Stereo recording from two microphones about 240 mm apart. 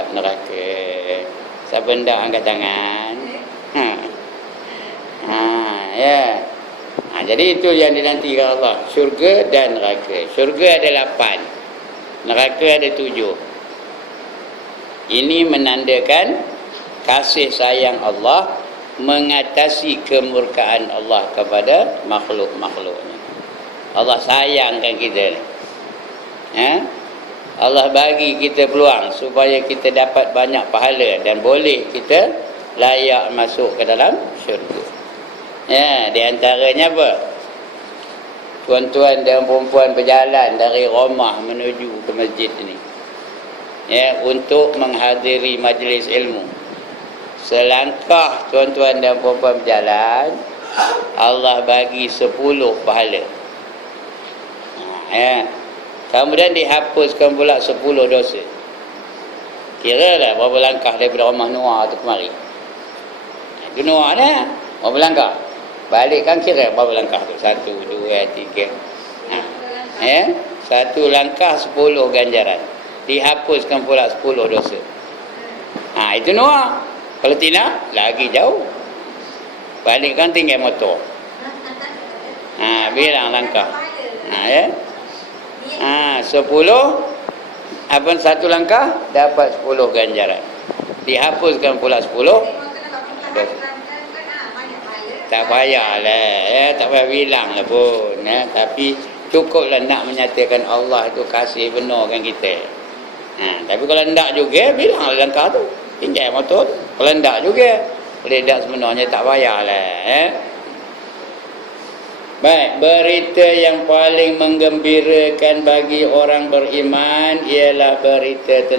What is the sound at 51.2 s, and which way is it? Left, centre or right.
A man's voice, left.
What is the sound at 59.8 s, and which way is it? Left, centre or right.
A man's voice, left.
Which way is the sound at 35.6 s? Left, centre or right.
Left.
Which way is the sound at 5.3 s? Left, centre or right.
Left.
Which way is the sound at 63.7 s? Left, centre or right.
Left.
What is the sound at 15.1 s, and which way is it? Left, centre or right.
A man's voice, left.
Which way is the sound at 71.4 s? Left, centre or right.
Left.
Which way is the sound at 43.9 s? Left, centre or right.
Left.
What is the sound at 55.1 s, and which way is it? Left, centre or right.
A man's voice, left.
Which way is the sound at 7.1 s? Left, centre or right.
Left.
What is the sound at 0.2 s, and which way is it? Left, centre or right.
A man's voice, left.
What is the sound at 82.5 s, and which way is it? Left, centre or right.
A man's voice, left.